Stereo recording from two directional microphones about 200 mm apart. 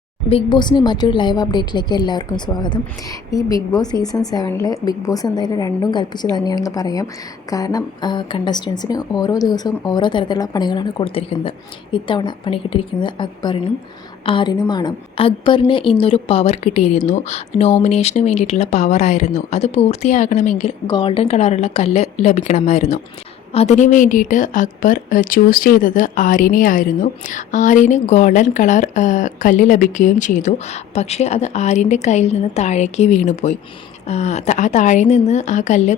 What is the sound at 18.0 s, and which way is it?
Speech, 35° left (ahead or behind).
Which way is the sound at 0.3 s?
25° left (ahead or behind).